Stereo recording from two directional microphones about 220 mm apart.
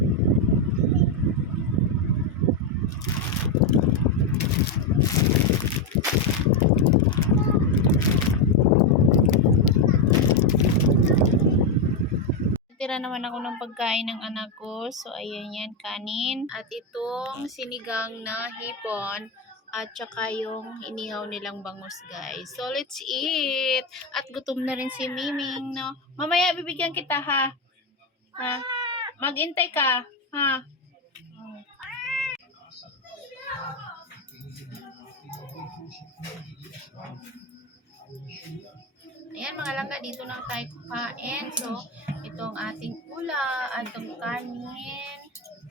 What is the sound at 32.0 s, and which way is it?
Cat, centre (ahead or behind).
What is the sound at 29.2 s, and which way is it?
A woman's voice, 10° left (ahead or behind).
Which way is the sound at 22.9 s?
Centre (ahead or behind).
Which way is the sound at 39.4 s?
5° right (ahead or behind).